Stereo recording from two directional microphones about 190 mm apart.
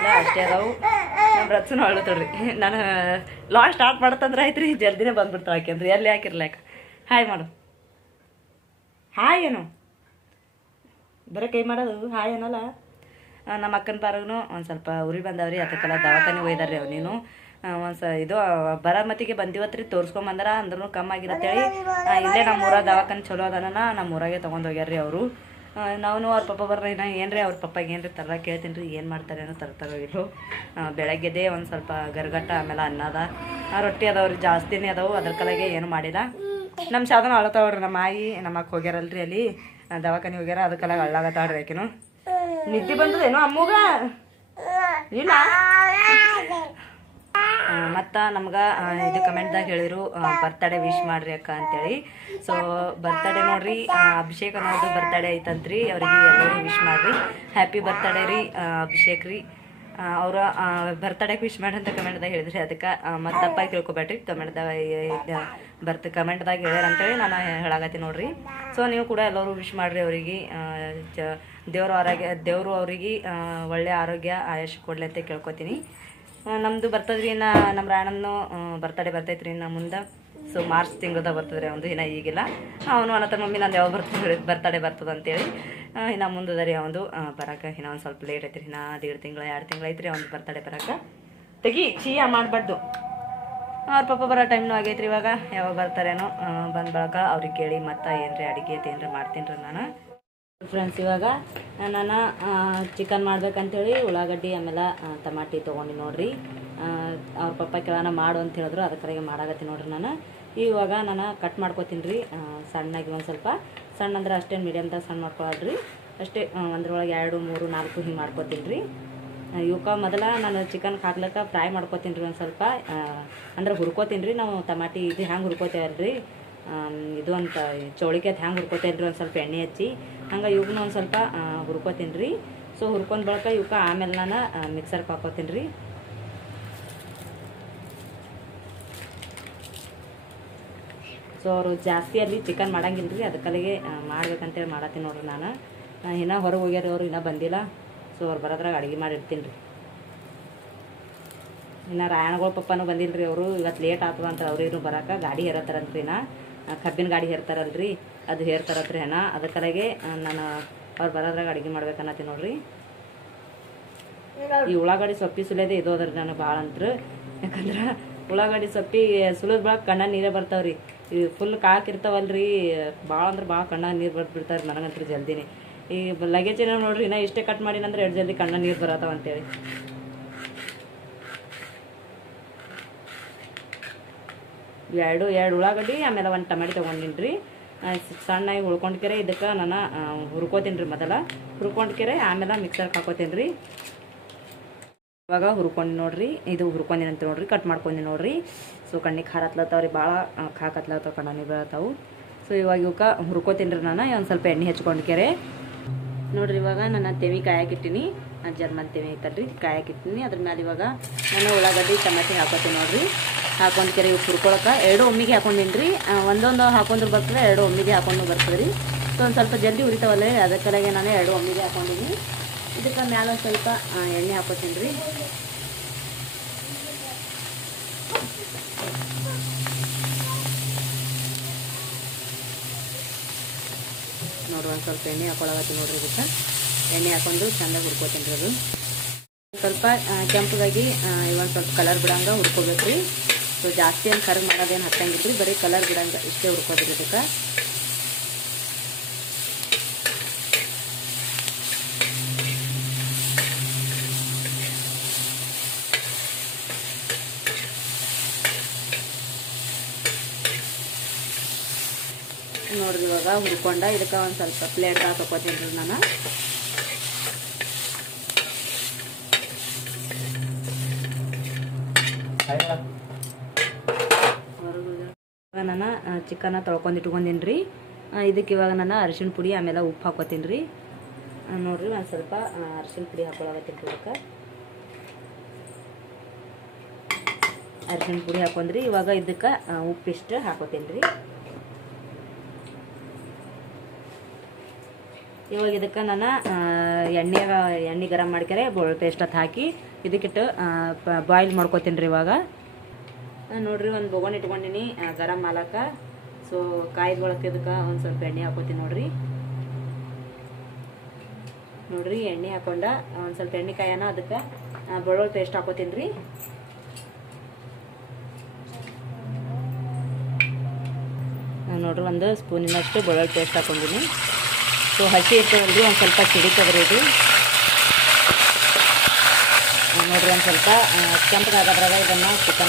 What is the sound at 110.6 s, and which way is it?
Speech, 30° right (ahead or behind).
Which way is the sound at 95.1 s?
Centre (ahead or behind).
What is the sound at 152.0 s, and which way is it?
Speech, 40° right (ahead or behind).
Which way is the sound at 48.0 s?
Centre (ahead or behind).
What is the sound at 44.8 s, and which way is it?
Speech, 10° left (ahead or behind).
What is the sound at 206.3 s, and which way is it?
A woman's voice, 55° right (ahead or behind).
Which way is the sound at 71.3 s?
Centre (ahead or behind).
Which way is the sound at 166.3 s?
40° right (ahead or behind).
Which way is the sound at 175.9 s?
40° right (ahead or behind).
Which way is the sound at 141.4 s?
30° right (ahead or behind).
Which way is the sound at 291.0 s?
10° left (ahead or behind).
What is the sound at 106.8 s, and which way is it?
Speech, 35° right (ahead or behind).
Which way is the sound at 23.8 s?
Centre (ahead or behind).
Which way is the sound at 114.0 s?
35° right (ahead or behind).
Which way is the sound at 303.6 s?
50° right (ahead or behind).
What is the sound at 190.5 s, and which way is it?
Speech, 40° right (ahead or behind).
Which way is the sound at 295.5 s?
40° right (ahead or behind).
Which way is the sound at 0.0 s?
5° right (ahead or behind).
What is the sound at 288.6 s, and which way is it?
Speech, 50° right (ahead or behind).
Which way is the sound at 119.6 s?
35° right (ahead or behind).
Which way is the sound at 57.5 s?
Centre (ahead or behind).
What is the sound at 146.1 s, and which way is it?
Speech, 40° right (ahead or behind).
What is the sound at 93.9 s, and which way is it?
Speech, centre (ahead or behind).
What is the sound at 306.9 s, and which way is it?
Speech, 45° right (ahead or behind).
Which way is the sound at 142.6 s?
35° right (ahead or behind).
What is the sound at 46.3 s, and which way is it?
Babbling, centre (ahead or behind).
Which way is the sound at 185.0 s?
40° right (ahead or behind).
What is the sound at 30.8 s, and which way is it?
A woman's voice, centre (ahead or behind).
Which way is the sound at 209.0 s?
55° right (ahead or behind).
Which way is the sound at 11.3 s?
Centre (ahead or behind).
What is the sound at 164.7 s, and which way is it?
Speech, 40° right (ahead or behind).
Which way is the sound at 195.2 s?
50° right (ahead or behind).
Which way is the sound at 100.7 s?
30° right (ahead or behind).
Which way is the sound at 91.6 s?
5° left (ahead or behind).